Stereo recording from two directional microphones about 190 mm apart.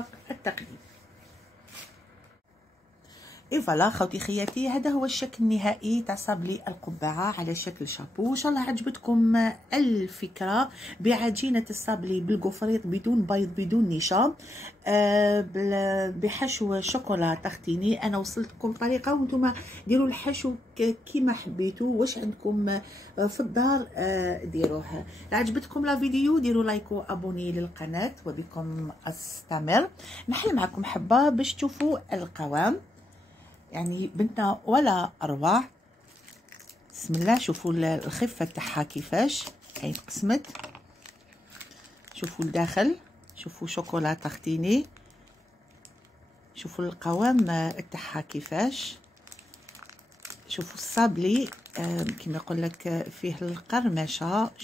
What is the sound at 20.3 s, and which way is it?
Speech, centre (ahead or behind).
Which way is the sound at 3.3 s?
15° left (ahead or behind).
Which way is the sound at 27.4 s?
15° left (ahead or behind).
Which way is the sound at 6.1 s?
15° left (ahead or behind).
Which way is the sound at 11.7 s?
15° right (ahead or behind).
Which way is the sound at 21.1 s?
15° right (ahead or behind).